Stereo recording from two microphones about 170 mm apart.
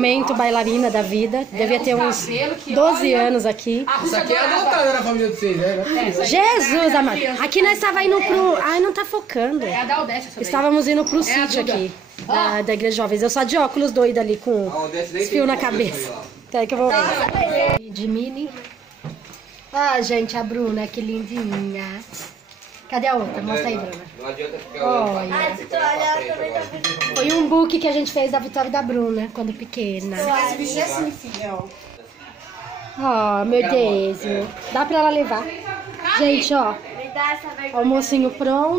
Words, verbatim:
Momento bailarina da vida, devia ter uns doze anos aqui. Isso aqui é adotada na família de vocês, né? Jesus amado. Aqui nós estávamos indo pro... Ai, não tá focando. É a da Aldete, essa daí. Estávamos indo pro sítio aqui, da, da Igreja Jovens. Eu só de óculos doido ali, com os fios na cabeça. Até que eu vou ver. De mini. Ah, gente, a Bruna, que lindinha. Cadê a outra? Mostra aí, Bruna. Não adianta ficar olhando. A Vitória também tá pedindo. Foi um book que a gente fez da Vitória e da Bruna, quando pequena. Esse bicho é assim, filha, ó. Ó, meu Deus. Dá pra ela levar. Gente, ó. Almocinho pronto.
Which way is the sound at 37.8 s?
15° right (ahead or behind).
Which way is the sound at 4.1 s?
35° left (ahead or behind).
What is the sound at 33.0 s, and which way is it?
A woman's voice, centre (ahead or behind).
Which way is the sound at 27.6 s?
30° left (ahead or behind).